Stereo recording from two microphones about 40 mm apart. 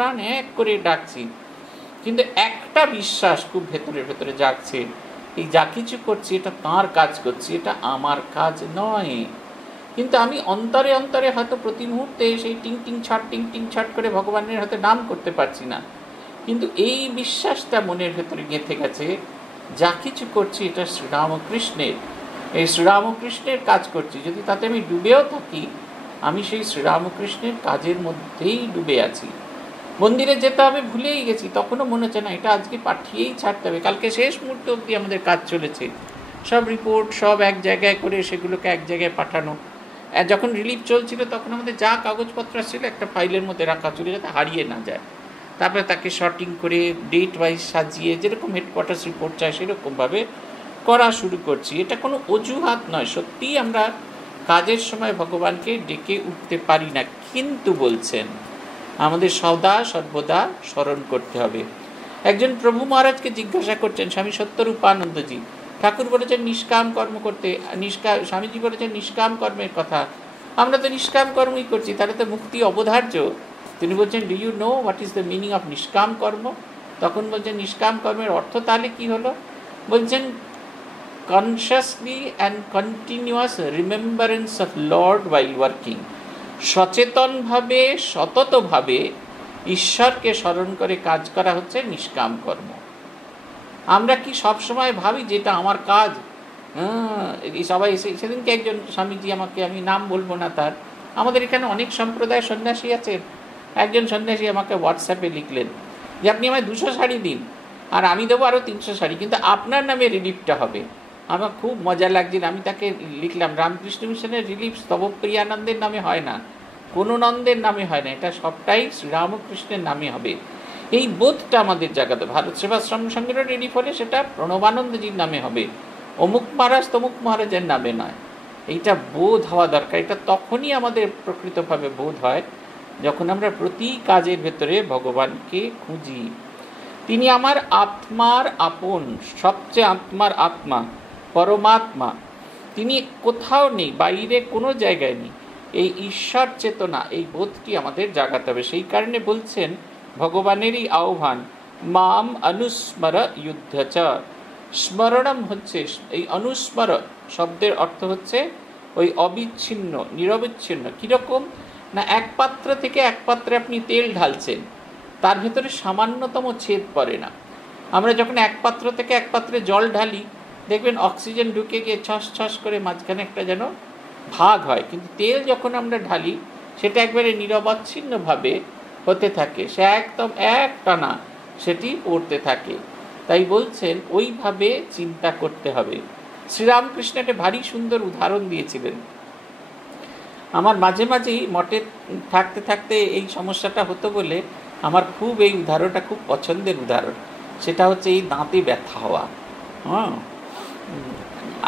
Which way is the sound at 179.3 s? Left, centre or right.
Right.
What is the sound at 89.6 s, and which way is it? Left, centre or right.
Speech, right.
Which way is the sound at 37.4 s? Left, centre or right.
Centre.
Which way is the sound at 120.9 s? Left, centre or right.
Right.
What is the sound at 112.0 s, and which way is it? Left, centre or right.
Speech, right.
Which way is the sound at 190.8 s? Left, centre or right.
Right.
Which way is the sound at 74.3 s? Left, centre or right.
Right.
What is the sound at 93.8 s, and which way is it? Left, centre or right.
Speech, right.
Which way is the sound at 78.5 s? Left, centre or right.
Right.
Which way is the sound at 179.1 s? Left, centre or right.
Right.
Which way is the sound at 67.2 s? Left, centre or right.
Centre.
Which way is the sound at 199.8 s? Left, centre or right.
Centre.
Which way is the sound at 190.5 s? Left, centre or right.
Right.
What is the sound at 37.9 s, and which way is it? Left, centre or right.
A woman's voice, centre.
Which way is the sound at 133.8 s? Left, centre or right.
Right.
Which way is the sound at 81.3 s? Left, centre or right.
Right.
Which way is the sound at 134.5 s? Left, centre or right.
Right.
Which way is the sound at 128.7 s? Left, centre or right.
Right.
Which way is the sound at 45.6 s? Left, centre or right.
Centre.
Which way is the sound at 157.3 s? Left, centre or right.
Right.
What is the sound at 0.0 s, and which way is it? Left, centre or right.
A woman's voice, centre.